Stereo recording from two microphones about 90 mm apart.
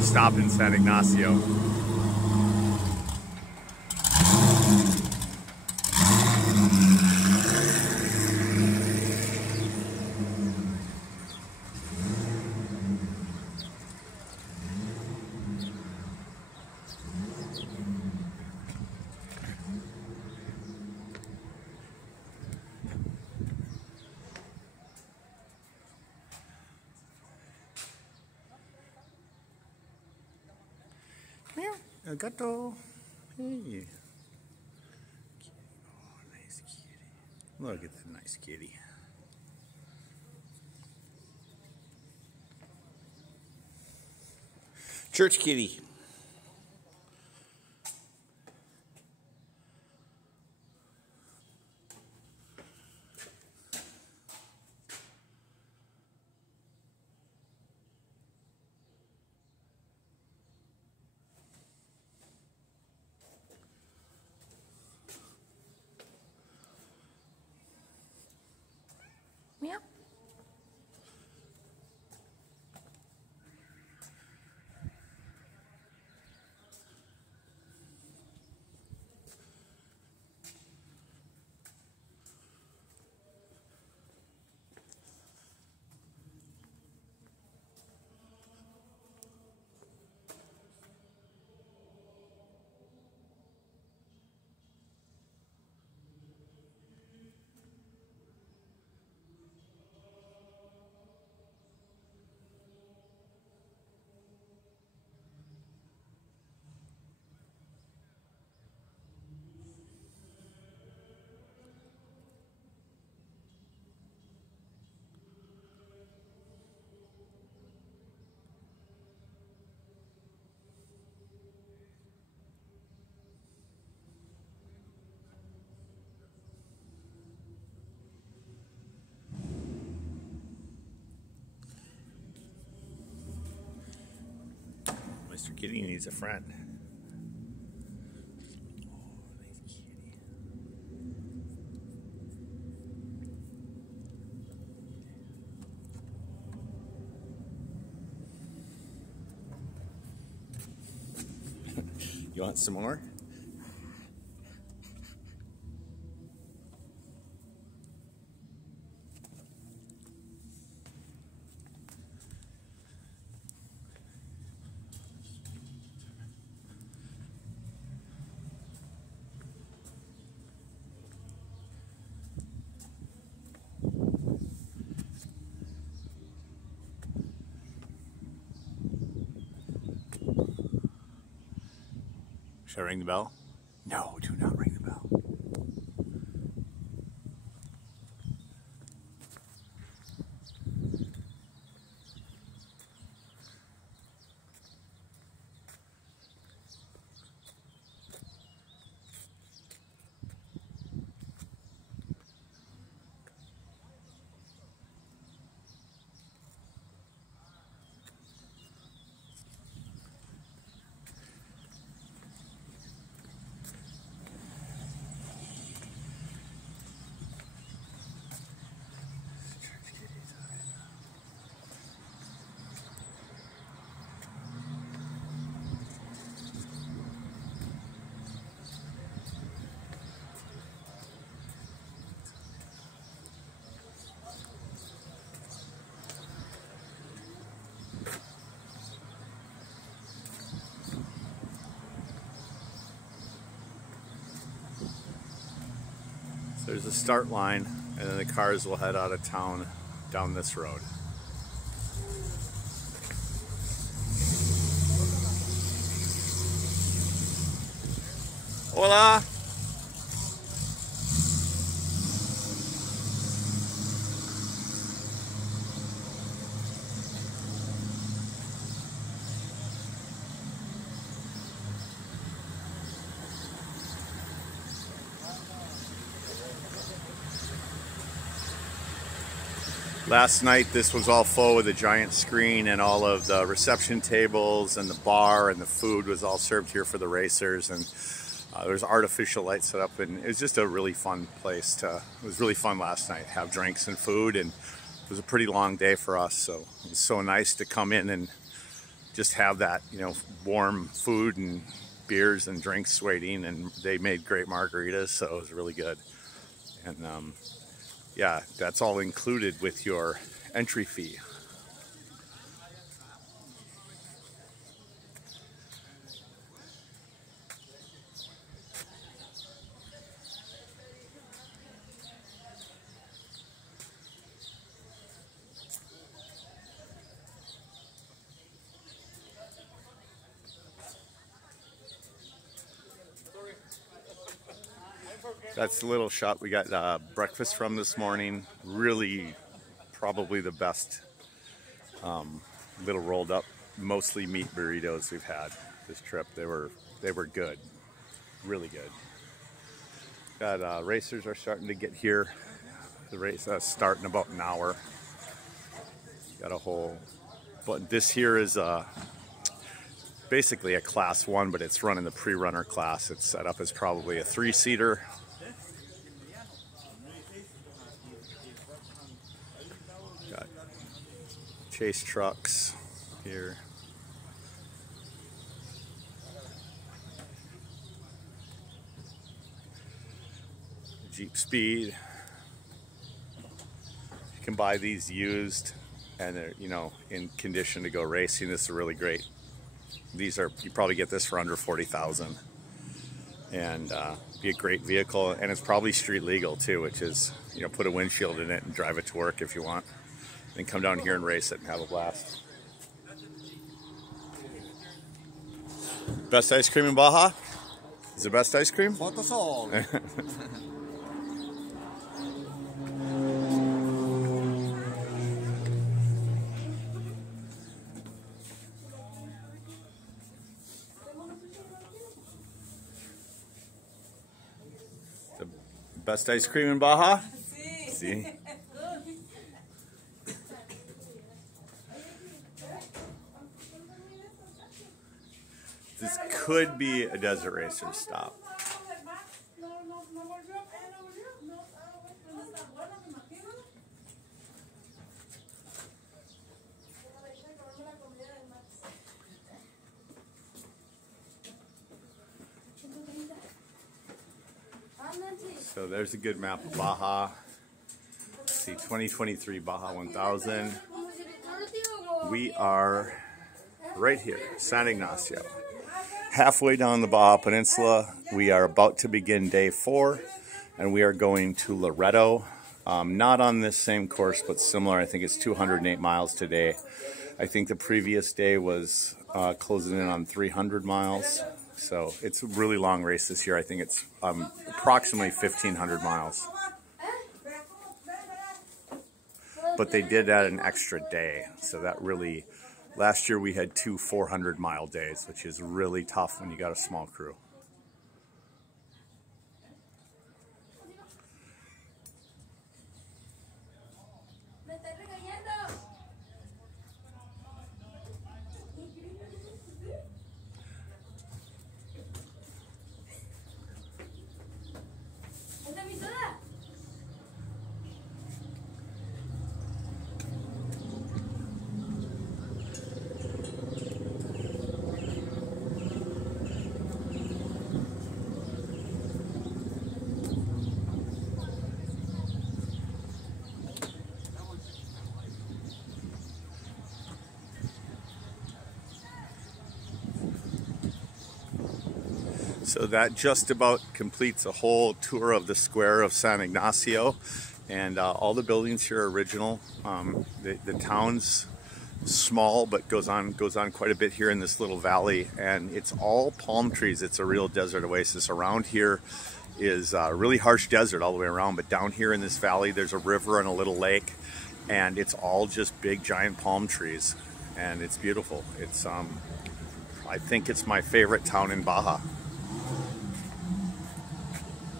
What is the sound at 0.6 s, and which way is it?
Speech, 15° right (ahead or behind).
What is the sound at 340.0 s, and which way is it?
Speech, 10° right (ahead or behind).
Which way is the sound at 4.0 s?
15° right (ahead or behind).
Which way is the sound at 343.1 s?
25° right (ahead or behind).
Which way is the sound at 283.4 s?
Centre (ahead or behind).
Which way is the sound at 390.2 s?
5° right (ahead or behind).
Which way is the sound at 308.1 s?
Centre (ahead or behind).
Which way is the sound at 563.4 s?
10° left (ahead or behind).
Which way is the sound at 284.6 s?
Centre (ahead or behind).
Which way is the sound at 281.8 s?
Centre (ahead or behind).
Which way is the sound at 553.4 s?
5° right (ahead or behind).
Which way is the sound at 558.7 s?
10° left (ahead or behind).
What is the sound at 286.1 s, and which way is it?
Speech, 5° right (ahead or behind).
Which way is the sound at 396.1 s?
20° left (ahead or behind).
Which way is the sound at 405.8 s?
55° left (ahead or behind).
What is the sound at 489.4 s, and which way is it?
Speech, 35° right (ahead or behind).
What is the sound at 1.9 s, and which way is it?
Vehicle, 5° right (ahead or behind).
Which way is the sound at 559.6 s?
5° right (ahead or behind).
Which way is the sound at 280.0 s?
5° left (ahead or behind).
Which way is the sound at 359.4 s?
5° left (ahead or behind).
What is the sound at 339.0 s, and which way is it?
A man's voice, 10° left (ahead or behind).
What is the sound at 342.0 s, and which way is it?
Speech, 15° right (ahead or behind).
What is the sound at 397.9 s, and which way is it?
Speech, 20° left (ahead or behind).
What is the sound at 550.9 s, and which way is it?
Speech, 5° right (ahead or behind).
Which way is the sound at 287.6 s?
5° right (ahead or behind).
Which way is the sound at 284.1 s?
20° left (ahead or behind).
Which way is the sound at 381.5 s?
15° left (ahead or behind).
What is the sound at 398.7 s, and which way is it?
Speech, 15° left (ahead or behind).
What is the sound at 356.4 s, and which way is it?
Speech, 5° right (ahead or behind).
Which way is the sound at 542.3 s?
Centre (ahead or behind).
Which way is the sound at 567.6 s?
5° left (ahead or behind).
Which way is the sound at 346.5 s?
25° right (ahead or behind).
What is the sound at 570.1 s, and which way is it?
Speech, 5° right (ahead or behind).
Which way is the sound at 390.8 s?
10° left (ahead or behind).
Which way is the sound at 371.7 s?
Centre (ahead or behind).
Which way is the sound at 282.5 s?
5° left (ahead or behind).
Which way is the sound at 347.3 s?
5° right (ahead or behind).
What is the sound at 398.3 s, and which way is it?
Speech, 30° left (ahead or behind).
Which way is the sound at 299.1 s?
5° right (ahead or behind).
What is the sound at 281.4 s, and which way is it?
Speech, 15° left (ahead or behind).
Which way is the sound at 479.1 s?
40° right (ahead or behind).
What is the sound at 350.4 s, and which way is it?
Speech, centre (ahead or behind).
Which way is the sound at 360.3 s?
10° right (ahead or behind).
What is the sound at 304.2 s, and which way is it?
Speech, 5° right (ahead or behind).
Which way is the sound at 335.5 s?
5° right (ahead or behind).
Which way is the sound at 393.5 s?
15° left (ahead or behind).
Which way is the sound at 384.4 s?
5° left (ahead or behind).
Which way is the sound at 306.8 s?
10° right (ahead or behind).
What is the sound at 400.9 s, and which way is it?
Speech, 5° left (ahead or behind).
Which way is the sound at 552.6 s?
10° left (ahead or behind).